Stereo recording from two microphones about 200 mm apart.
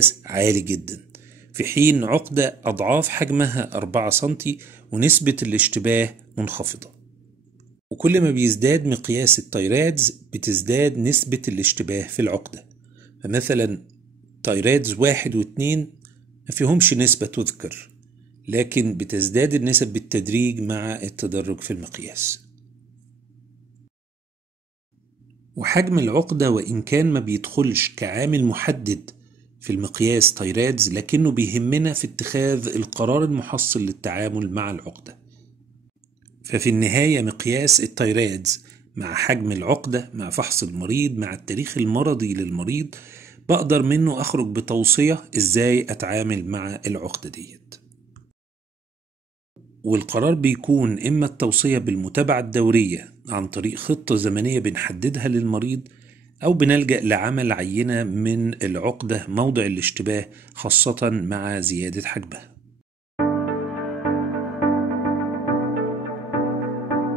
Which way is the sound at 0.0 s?
15° right (ahead or behind).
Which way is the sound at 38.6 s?
55° right (ahead or behind).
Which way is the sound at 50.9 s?
10° right (ahead or behind).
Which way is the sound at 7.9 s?
10° right (ahead or behind).